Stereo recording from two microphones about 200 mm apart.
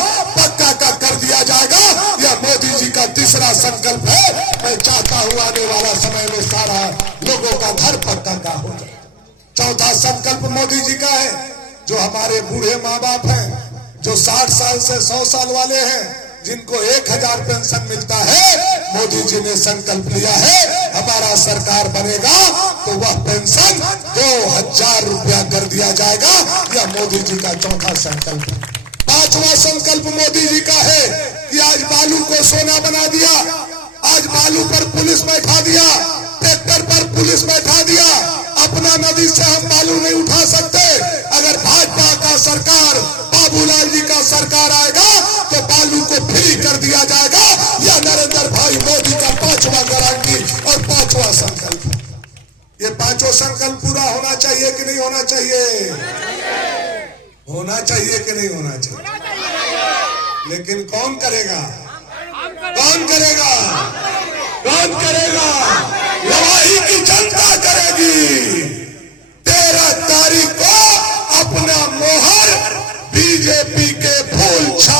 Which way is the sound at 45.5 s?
50° left (ahead or behind).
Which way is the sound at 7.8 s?
45° left (ahead or behind).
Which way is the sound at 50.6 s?
45° left (ahead or behind).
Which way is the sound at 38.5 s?
50° left (ahead or behind).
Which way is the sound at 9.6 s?
45° left (ahead or behind).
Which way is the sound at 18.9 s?
45° left (ahead or behind).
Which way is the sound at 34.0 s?
45° left (ahead or behind).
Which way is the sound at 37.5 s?
45° left (ahead or behind).